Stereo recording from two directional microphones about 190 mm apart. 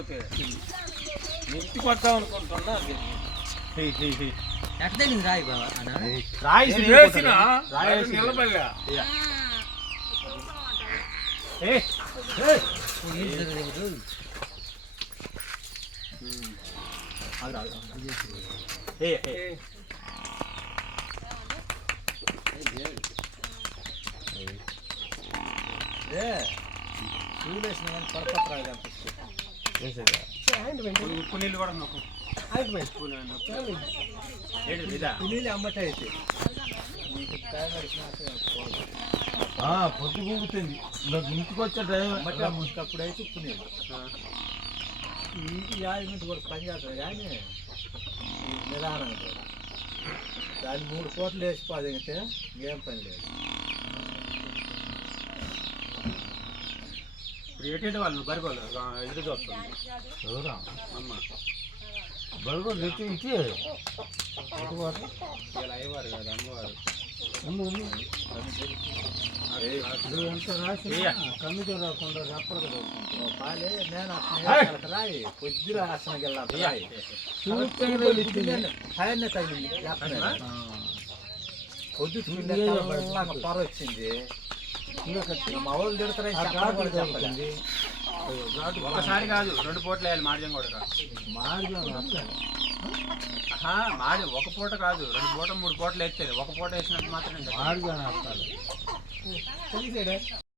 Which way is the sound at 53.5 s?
65° left (ahead or behind).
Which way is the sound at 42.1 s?
10° right (ahead or behind).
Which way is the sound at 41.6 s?
Centre (ahead or behind).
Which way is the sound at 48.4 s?
65° left (ahead or behind).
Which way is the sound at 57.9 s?
5° left (ahead or behind).